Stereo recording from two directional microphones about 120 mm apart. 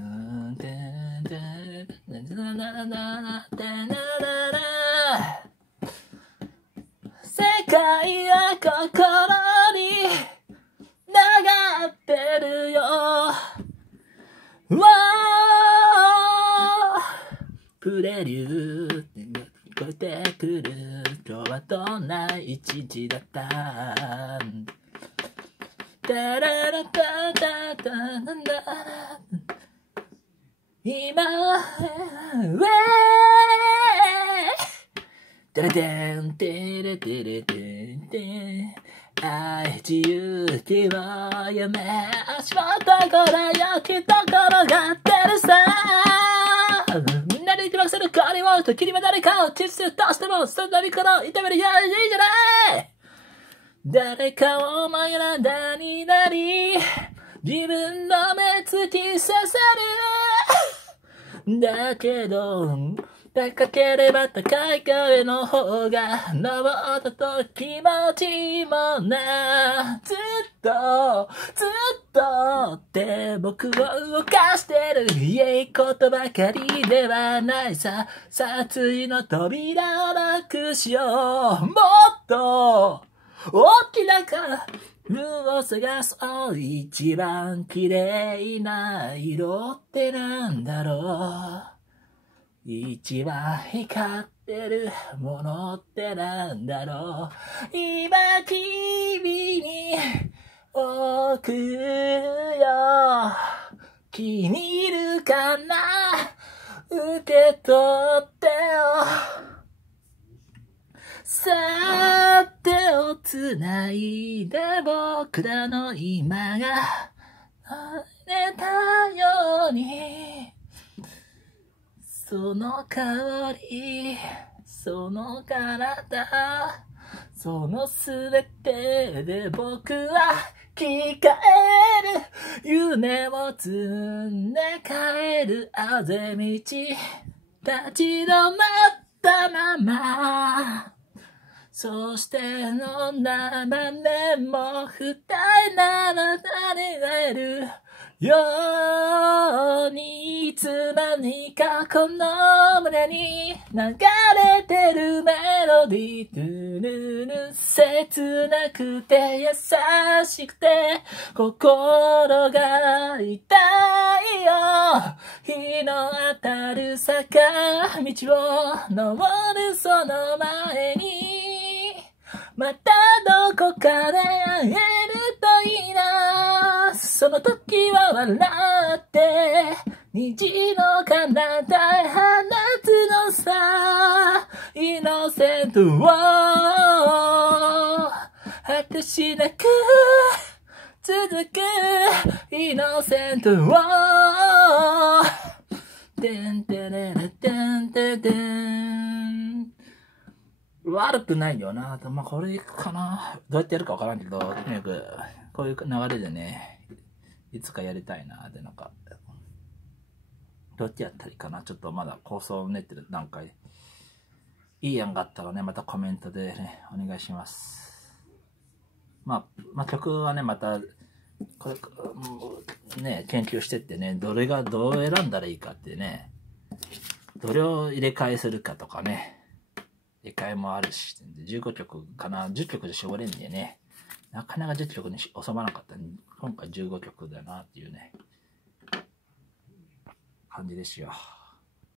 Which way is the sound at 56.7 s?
20° right (ahead or behind).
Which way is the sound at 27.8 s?
15° right (ahead or behind).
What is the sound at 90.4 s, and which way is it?
Mantra, 15° right (ahead or behind).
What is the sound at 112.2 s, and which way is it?
Female singing, 10° right (ahead or behind).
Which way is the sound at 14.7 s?
15° right (ahead or behind).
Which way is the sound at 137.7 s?
15° right (ahead or behind).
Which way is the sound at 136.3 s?
25° right (ahead or behind).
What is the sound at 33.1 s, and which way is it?
Singing, 15° right (ahead or behind).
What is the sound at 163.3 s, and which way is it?
Female singing, 30° right (ahead or behind).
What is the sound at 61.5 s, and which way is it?
A woman's voice, 15° right (ahead or behind).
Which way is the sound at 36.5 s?
30° left (ahead or behind).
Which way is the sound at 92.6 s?
15° right (ahead or behind).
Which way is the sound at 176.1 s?
25° right (ahead or behind).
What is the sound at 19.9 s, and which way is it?
Speech, 15° right (ahead or behind).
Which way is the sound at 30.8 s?
15° right (ahead or behind).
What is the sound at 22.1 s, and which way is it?
Finger snapping, 15° right (ahead or behind).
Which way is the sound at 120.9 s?
10° right (ahead or behind).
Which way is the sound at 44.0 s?
15° right (ahead or behind).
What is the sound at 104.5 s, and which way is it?
Speech, 25° right (ahead or behind).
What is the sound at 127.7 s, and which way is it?
Female singing, 15° right (ahead or behind).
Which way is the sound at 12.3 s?
15° right (ahead or behind).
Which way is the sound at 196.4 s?
20° right (ahead or behind).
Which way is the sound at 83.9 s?
35° right (ahead or behind).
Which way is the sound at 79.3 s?
25° right (ahead or behind).